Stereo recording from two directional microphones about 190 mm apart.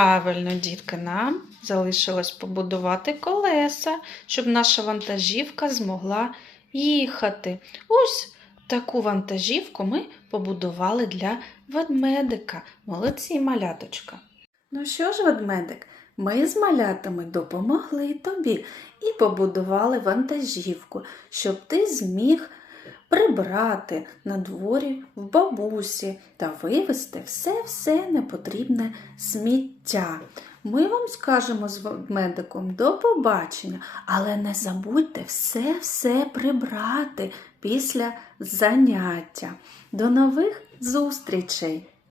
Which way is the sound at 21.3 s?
15° right (ahead or behind).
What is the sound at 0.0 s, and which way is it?
Speech, 5° right (ahead or behind).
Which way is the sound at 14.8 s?
15° right (ahead or behind).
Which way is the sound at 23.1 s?
15° right (ahead or behind).